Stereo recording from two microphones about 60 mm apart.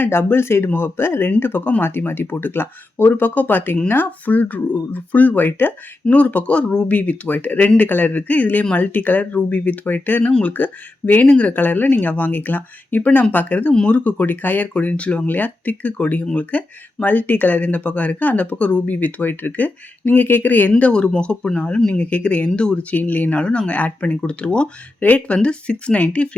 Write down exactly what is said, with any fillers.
Double side முகப்பை ரெண்டு பக்கம் மாற்றி மாற்றி போட்டுக்கலாம். ஒரு பக்கம் பார்த்தீங்கன்னா ஃபுல் ஃபுல் ஒயிட்டு, இன்னொரு பக்கம் ரூபி வித் ஒயிட், ரெண்டு கலர் இருக்குது. இதுலேயே மல்டி கலர் ரூபி வித் ஒயிட்டுன்னு உங்களுக்கு வேணுங்கிற கலரில் நீங்கள் வாங்கிக்கலாம். இப்போ நம்ம பார்க்குறது முறுக்கு கொடி, கயர் கொடின்னு சொல்லுவாங்க இல்லையா, திக்கு கொடி. உங்களுக்கு மல்டி கலர் இந்த பக்கம் இருக்குது, அந்த பக்கம் ரூபி வித் ஒயிட் இருக்குது. நீங்கள் கேட்குற எந்த ஒரு முகப்புனாலும், நீங்கள் கேட்குற எந்த ஒரு செயின்லேனாலும் நாங்கள் ஆட் பண்ணி கொடுத்துருவோம். ரேட் வந்து சிக்ஸ் நைன்ட்டி ஃப்ரீ.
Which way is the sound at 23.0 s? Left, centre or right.
Left.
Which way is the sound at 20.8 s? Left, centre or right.
Centre.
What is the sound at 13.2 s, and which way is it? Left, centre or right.
Speech, left.